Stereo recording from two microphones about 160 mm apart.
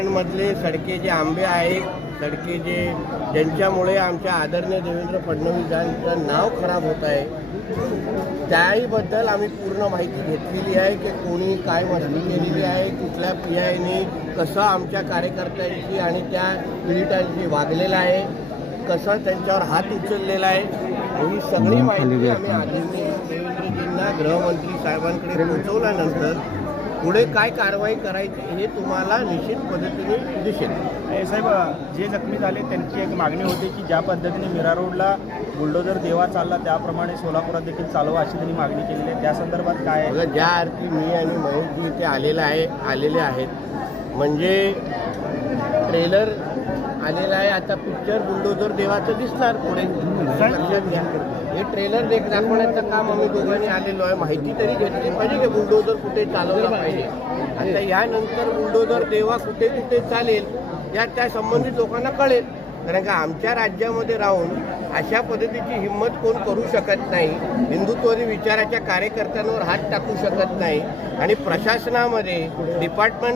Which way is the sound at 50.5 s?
10° right (ahead or behind).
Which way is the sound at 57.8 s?
10° right (ahead or behind).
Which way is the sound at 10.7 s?
15° right (ahead or behind).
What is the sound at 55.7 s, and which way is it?
Speech, 15° right (ahead or behind).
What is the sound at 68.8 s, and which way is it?
A man's voice, 20° right (ahead or behind).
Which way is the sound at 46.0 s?
10° right (ahead or behind).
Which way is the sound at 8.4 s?
15° right (ahead or behind).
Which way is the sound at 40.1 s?
10° right (ahead or behind).